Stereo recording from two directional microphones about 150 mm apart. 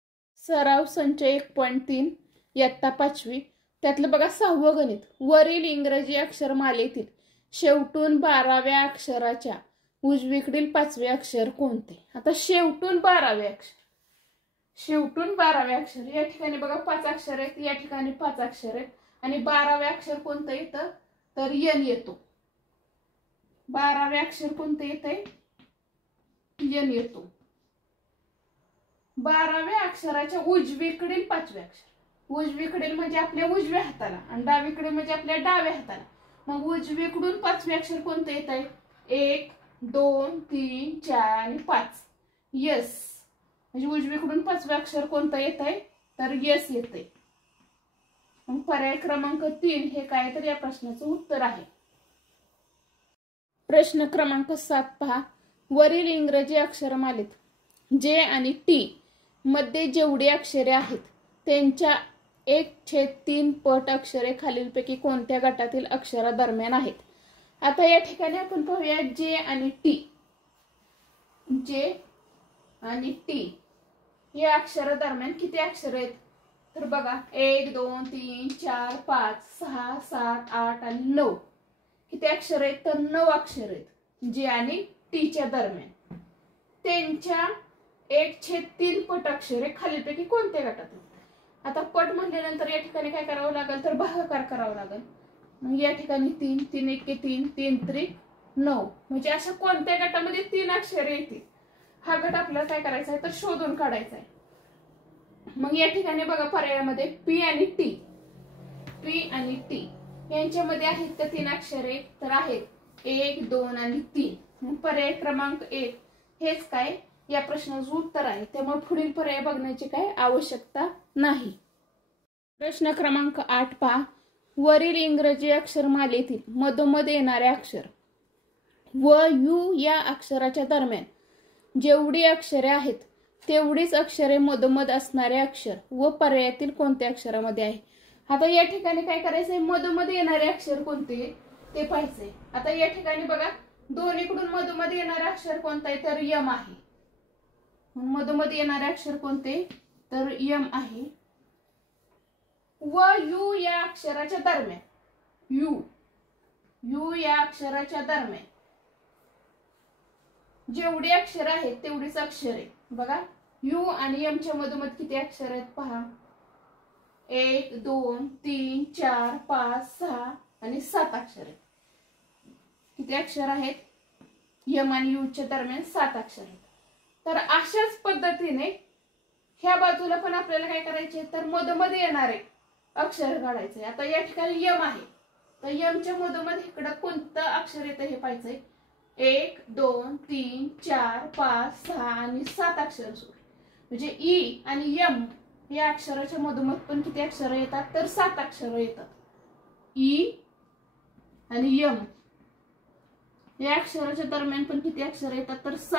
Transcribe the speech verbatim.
सराव संच एक पॉईंट तीन इयत्ता पाचवी त्यातलं बघा सहावं गणित. वरील इंग्रजी अक्षरमालेतील शेवटून बाराव्या अक्षराच्या उजवीकडील पाचवे अक्षर कोणते. आता शेवटून बारावे अक्षर शेवटून बारावे अक्षर या ठिकाणी बघा पाच अक्षर आहेत, या ठिकाणी पाच अक्षर आहेत आणि बारावे अक्षर कोणतं येतं तर यन येतो. बारावे अक्षर कोणतं येतंय यन येतो. बाराव्या अक्षराच्या उजवीकडील पाचवे अक्षर. उजवीकडील म्हणजे आपल्या उजव्या हाताला आणि डावीकडे म्हणजे आपल्या डाव्या हाताला. मग उजवीकडून पाचवे अक्षर कोणतं येत आहे एक दोन तीन चार आणि पाच. यस म्हणजे उजवीकडून पाचवे अक्षर कोणतं येत आहे तर यस येते. मग पर्याय क्रमांक तीन हे काय तर या प्रश्नाचं उत्तर आहे. प्रश्न क्रमांक सात पहा. वरील इंग्रजी अक्षरमालेत जे आणि टी मध्ये जेवढी अक्षरे आहेत त्यांच्या एक छेद तीन पट अक्षरे खालीलपैकी कोणत्या गटातील अक्षरादरम्यान आहेत. आता या ठिकाणी आपण पाहूया जे आणि टी. जे आणि टी या अक्षरादरम्यान किती अक्षर आहेत तर बघा एक दोन तीन चार पाच सहा सात आठ आणि नऊ. किती अक्षर आहेत तर नऊ अक्षर आहेत जे आणि टीच्या दरम्यान. त्यांच्या एक छेद तीन पट अक्षरे खालीलपैकी कोणत्या गटातील. आता पट म्हटल्यानंतर या ठिकाणी काय करावं लागेल तर भागाकार करावं लागेल. मग या ठिकाणी तीन तीन एके तीन तीन त्रिक नऊ म्हणजे अशा कोणत्या गटामध्ये तीन अक्षरे येतील हा गट आपल्याला काय करायचा आहे तर शोधून काढायचा आहे. मग या ठिकाणी बघा पर्यायामध्ये पी आणि टी पी आणि टी यांच्यामध्ये आहेत तर तीन अक्षरे तर आहेत एक दोन आणि तीन. मग पर्याय क्रमांक एक हेच काय या प्रश्नाचं उत्तर आहे. त्यामुळे पुढील पर्याय बघण्याची काय आवश्यकता नाही. प्रश्न क्रमांक आठ पहा. वरील इंग्रजी अक्षरमालेतील मधोमध येणारे अक्षर व यू या अक्षराच्या दरम्यान जेवढी अक्षरे आहेत तेवढीच अक्षरे मधोमध असणारे अक्षर व पर्यायातील कोणत्या अक्षरामध्ये आहे. आता या ठिकाणी काय करायचंय मधोमध येणारे अक्षर कोणते ते पाहायचंय. आता या ठिकाणी बघा दोन्हीकडून मधोमध येणारे अक्षर कोणतं आहे तर यम आहे. मधोमध येणारे अक्षर कोणते तर यम आहे. व यू या अक्षराच्या दरम्यान यू यू या अक्षराच्या दरम्यान जेवढी अक्षर आहेत तेवढीच अक्षरे बघा यू आणि यम च्या मधोमध किती अक्षर आहेत पहा एक दोन तीन चार पाच सहा आणि सात अक्षर आहेत. किती अक्षर आहेत यम आणि यू च्या दरम्यान सात अक्षर आहेत. तर अशाच पद्धतीने ह्या बाजूला पण आपल्याला काय करायचे तर मधोमध येणारे अक्षर काढायचे. आता या ठिकाणी यम आहे तर यमच्या मधोमध इकडं कोणतं अक्षर येतं हे पाहायचंय. एक दोन तीन चार पाच सहा आणि सात अक्षर म्हणजे ई आणि यम या अक्षराच्या मधोमध पण किती अक्षर येतात तर सात अक्षर येतात. ई आणि यम या अक्षराच्या दरम्यान पण किती अक्षर येतात तर सात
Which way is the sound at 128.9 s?
35° left (ahead or behind).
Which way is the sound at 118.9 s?
30° left (ahead or behind).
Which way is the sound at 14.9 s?
20° left (ahead or behind).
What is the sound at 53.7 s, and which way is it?
A child's voice, 30° left (ahead or behind).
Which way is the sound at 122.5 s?
40° left (ahead or behind).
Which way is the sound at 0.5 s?
25° left (ahead or behind).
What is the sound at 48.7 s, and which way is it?
A woman's voice, 20° left (ahead or behind).